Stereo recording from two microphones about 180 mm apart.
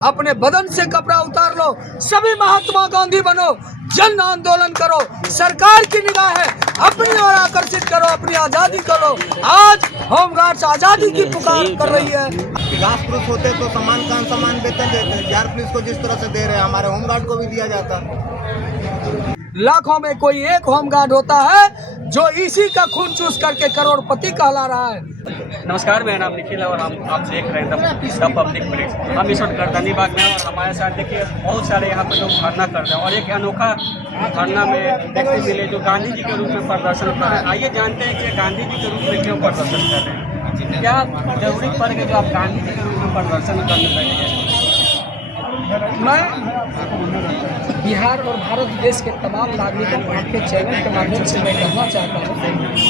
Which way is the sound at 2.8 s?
30° right (ahead or behind).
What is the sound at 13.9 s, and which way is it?
Speech, 20° right (ahead or behind).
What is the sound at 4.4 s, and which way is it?
Speech, 30° right (ahead or behind).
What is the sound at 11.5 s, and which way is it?
Speech, 35° right (ahead or behind).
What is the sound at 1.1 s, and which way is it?
Speech, 35° right (ahead or behind).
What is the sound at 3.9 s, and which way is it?
Speech, 10° right (ahead or behind).